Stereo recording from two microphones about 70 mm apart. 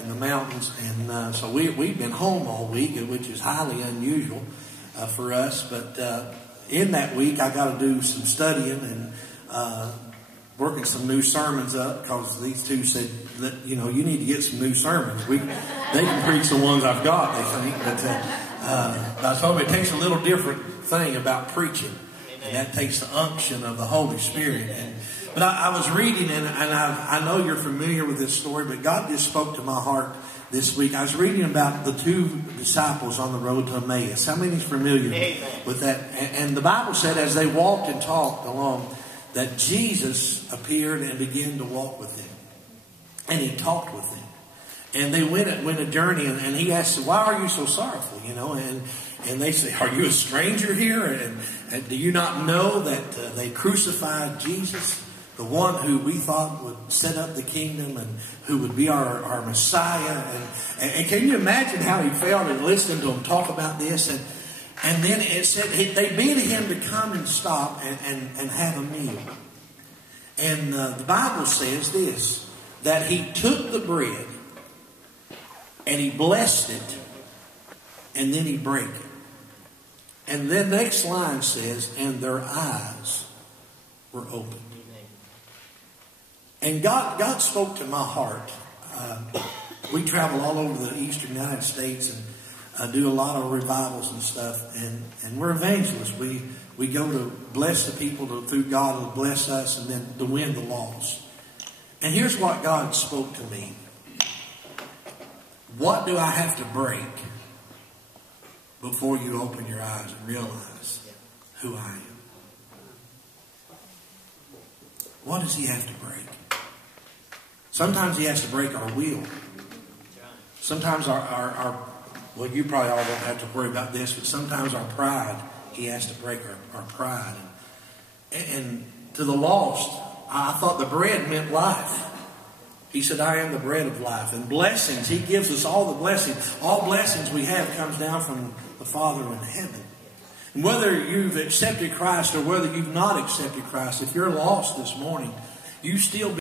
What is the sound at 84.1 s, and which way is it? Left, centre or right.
A man's voice, right.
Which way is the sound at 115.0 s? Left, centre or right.
Right.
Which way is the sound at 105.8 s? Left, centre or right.
Right.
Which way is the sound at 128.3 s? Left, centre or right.
Right.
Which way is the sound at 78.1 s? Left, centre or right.
Right.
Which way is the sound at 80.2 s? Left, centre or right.
Right.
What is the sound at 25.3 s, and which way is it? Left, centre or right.
A man's voice, right.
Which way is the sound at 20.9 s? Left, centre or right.
Right.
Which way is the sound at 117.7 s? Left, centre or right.
Right.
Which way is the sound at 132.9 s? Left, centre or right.
Right.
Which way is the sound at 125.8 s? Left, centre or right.
Right.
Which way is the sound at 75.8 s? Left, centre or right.
Right.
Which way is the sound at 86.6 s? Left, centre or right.
Right.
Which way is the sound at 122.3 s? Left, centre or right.
Right.